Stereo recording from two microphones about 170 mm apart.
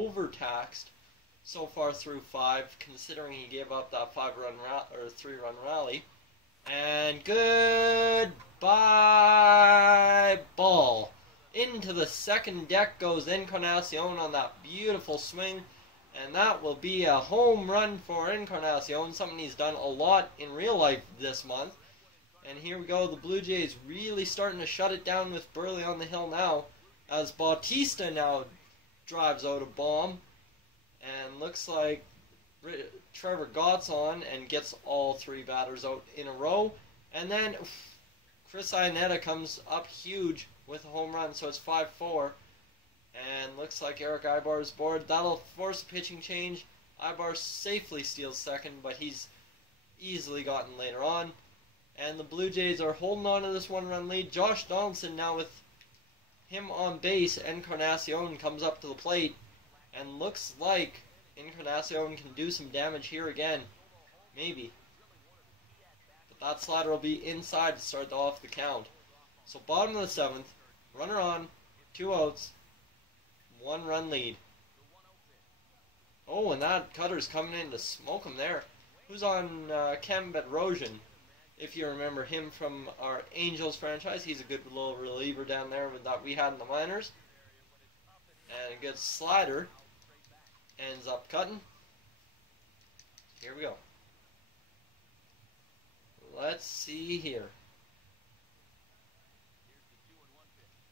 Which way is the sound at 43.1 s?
60° left (ahead or behind).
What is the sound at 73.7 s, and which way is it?
Speech, 55° left (ahead or behind).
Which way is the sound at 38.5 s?
60° left (ahead or behind).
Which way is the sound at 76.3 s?
60° left (ahead or behind).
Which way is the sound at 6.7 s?
55° left (ahead or behind).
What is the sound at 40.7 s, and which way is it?
Speech, 60° left (ahead or behind).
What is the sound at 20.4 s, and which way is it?
A man's voice, 60° left (ahead or behind).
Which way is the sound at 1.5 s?
60° left (ahead or behind).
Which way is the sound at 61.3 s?
60° left (ahead or behind).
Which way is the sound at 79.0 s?
60° left (ahead or behind).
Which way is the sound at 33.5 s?
60° left (ahead or behind).